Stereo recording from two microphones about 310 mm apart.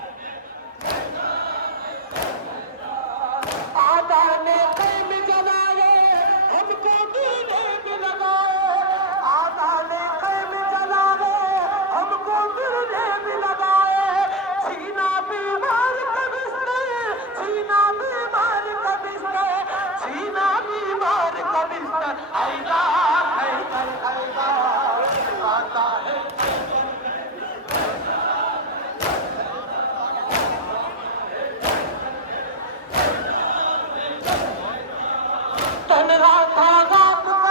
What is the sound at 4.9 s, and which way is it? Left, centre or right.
Music, right.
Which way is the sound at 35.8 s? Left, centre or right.
Centre.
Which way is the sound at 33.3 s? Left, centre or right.
Right.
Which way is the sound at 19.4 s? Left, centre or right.
Centre.